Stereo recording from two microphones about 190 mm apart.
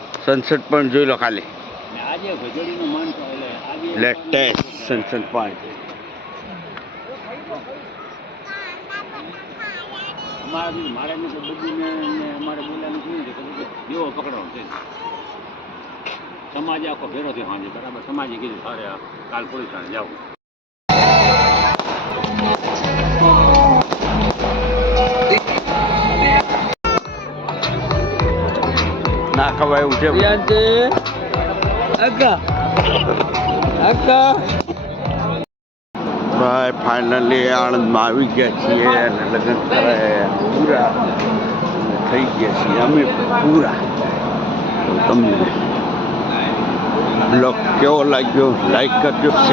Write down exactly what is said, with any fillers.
Sunset point જોઈ લો ખાલી. આજે ભજડીનો મન લેટેસ્ટ સનસેટ પોઈન્ટ. અમારા મારે બધીને અમારે બોલાનું શું છે કે જેવો પકડવાનો છે. સમાજ આખો ભેરો થયો સાંજે બરાબર. સમાજે કીધું સારે કાલ પોલીસ સાંજે જાવ. ના ખવાય એવું છે ભાઈ. ફાઇનલી આણંદમાં આવી ગયા છીએ અને લગ્ન પૂરા થઈ ગયા છીએ અમે પૂરા. તો તમને બ્લોગ કેવો લાગ્યો લાઈક કરજો.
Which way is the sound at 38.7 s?
20° right (ahead or behind).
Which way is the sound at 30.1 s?
25° right (ahead or behind).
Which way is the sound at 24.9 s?
20° right (ahead or behind).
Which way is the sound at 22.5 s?
45° right (ahead or behind).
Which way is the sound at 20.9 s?
30° right (ahead or behind).